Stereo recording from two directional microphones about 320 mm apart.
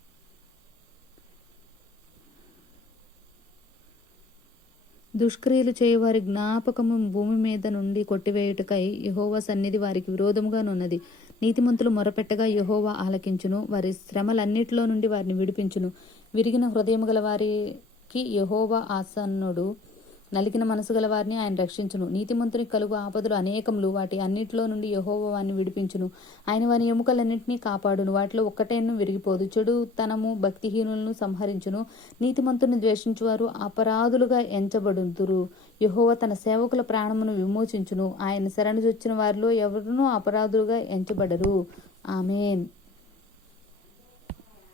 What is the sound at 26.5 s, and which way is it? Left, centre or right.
Speech, left.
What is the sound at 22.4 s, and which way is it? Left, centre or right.
A woman's voice, left.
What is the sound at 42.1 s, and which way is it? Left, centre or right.
Speech, centre.